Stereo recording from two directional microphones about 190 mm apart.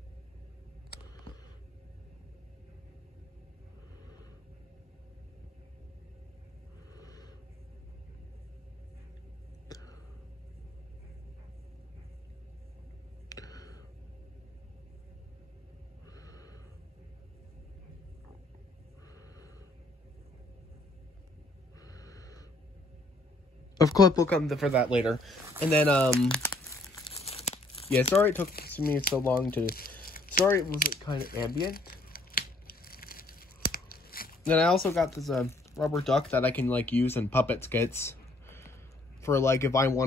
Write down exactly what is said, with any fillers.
A clip will come for that later. And then, um, yeah, sorry it took me so long to, sorry it was kind of ambient. Then I also got this uh, rubber duck that I can, like, use in puppet skits for, like, if I want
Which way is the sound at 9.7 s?
20° left (ahead or behind).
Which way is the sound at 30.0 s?
50° left (ahead or behind).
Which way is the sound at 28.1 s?
15° left (ahead or behind).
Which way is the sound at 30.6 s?
50° left (ahead or behind).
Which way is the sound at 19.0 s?
20° left (ahead or behind).